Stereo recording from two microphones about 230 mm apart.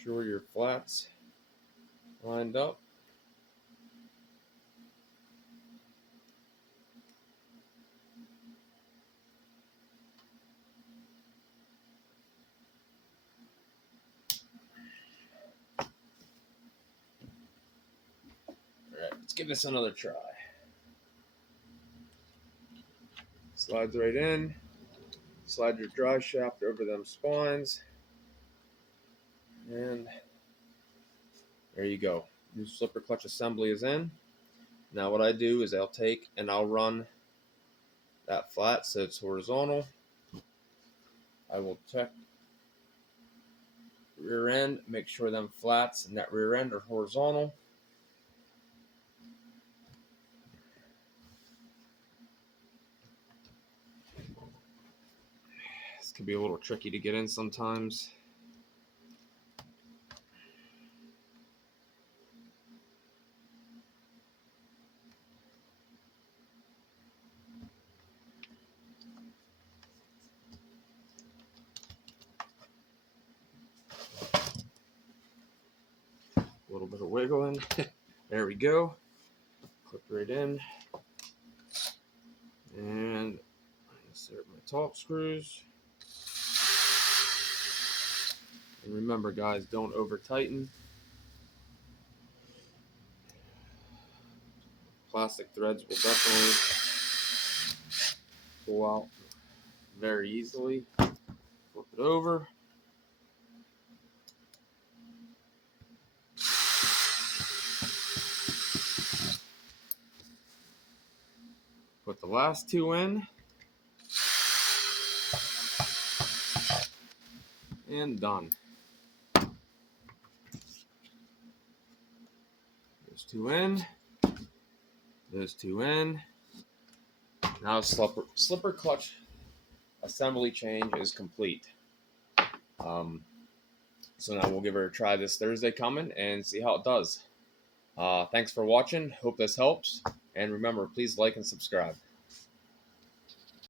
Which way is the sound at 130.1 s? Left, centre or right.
Left.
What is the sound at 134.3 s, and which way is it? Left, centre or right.
Speech, centre.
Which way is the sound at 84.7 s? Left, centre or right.
Centre.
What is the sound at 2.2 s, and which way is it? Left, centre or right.
Speech, left.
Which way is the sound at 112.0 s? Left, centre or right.
Centre.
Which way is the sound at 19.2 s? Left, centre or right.
Left.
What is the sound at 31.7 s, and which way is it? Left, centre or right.
Speech, centre.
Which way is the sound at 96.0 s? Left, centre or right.
Centre.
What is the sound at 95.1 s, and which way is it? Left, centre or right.
Speech, left.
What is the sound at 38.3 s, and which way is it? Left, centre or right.
Speech, centre.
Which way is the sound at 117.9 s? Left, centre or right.
Centre.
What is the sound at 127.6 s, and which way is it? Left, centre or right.
Speech, centre.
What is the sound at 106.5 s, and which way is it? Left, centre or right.
Drill, centre.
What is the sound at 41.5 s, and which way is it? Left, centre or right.
Speech, left.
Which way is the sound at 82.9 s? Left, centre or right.
Centre.